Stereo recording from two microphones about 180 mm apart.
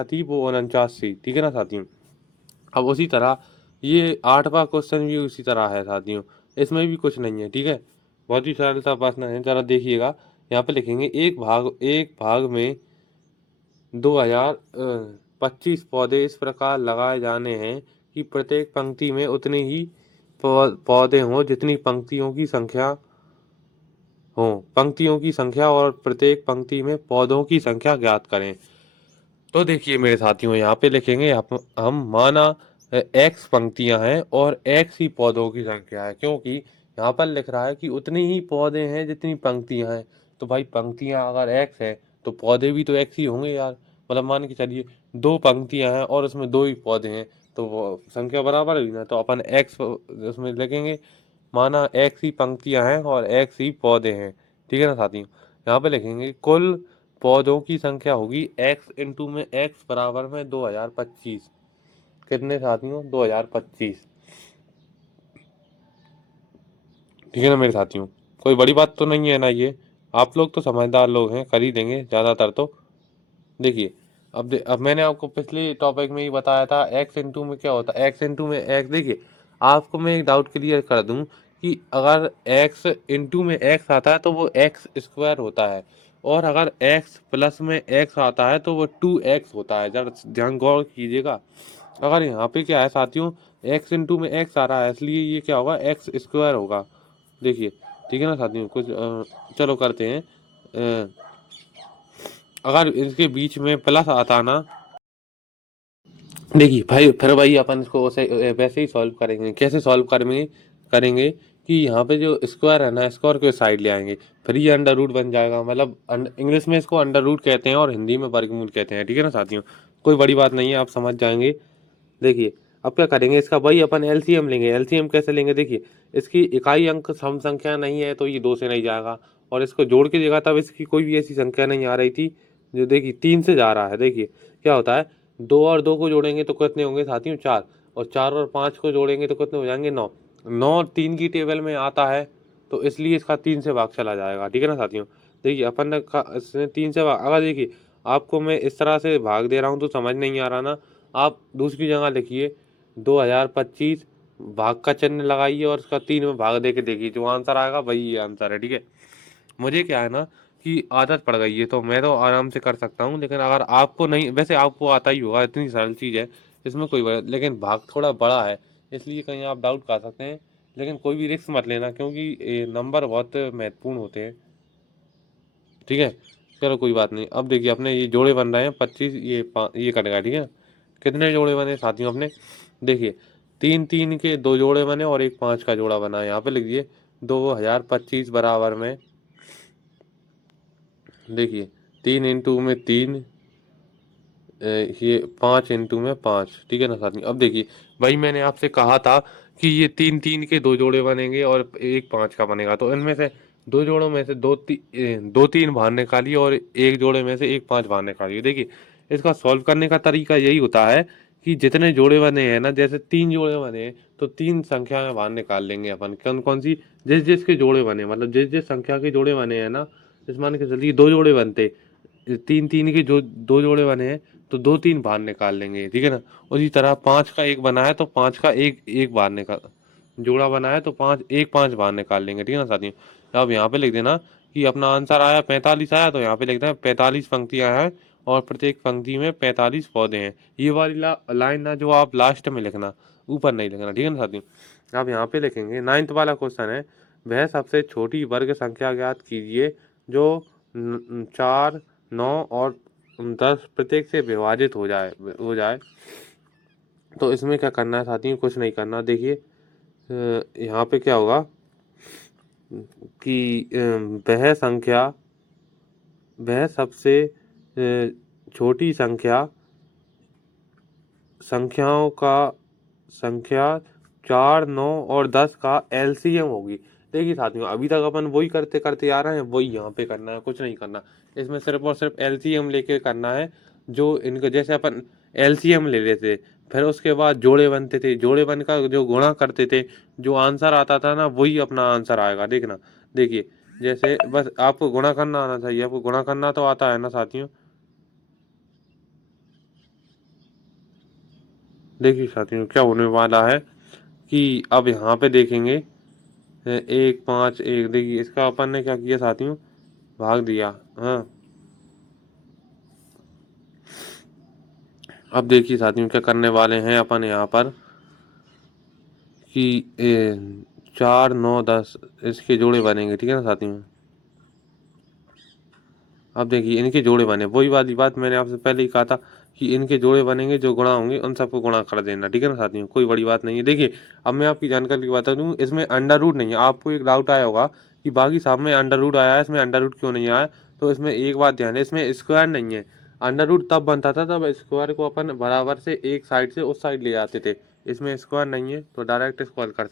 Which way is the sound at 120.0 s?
30° left (ahead or behind).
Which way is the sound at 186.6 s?
25° left (ahead or behind).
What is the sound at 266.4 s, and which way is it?
Speech, 10° left (ahead or behind).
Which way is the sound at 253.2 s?
30° left (ahead or behind).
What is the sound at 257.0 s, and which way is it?
Speech, 20° left (ahead or behind).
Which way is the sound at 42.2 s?
25° left (ahead or behind).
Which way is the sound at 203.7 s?
60° left (ahead or behind).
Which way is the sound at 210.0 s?
50° left (ahead or behind).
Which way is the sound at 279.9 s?
45° left (ahead or behind).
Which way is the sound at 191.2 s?
25° left (ahead or behind).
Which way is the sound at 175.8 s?
35° left (ahead or behind).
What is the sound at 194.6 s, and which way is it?
Speech, 20° left (ahead or behind).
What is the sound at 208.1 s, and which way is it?
A man's voice, 45° left (ahead or behind).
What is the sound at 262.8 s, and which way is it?
Speech, 15° left (ahead or behind).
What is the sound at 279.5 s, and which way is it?
Speech, 35° left (ahead or behind).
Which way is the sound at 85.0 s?
30° left (ahead or behind).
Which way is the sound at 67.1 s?
25° left (ahead or behind).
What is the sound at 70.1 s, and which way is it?
A man's voice, 30° left (ahead or behind).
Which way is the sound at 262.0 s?
10° left (ahead or behind).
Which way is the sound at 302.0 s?
30° left (ahead or behind).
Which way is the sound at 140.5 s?
5° left (ahead or behind).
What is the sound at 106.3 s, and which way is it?
Speech, 40° left (ahead or behind).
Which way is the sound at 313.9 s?
20° left (ahead or behind).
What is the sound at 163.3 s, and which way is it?
A man's voice, 50° left (ahead or behind).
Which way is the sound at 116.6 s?
40° left (ahead or behind).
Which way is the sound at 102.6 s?
30° left (ahead or behind).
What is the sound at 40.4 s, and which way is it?
Speech, 35° left (ahead or behind).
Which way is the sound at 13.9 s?
25° left (ahead or behind).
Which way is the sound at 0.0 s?
25° left (ahead or behind).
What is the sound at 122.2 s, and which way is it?
A man's voice, 15° left (ahead or behind).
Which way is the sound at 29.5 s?
75° left (ahead or behind).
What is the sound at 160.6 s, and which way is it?
Speech, 70° left (ahead or behind).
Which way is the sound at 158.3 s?
65° left (ahead or behind).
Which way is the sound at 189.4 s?
15° left (ahead or behind).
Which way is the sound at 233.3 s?
40° left (ahead or behind).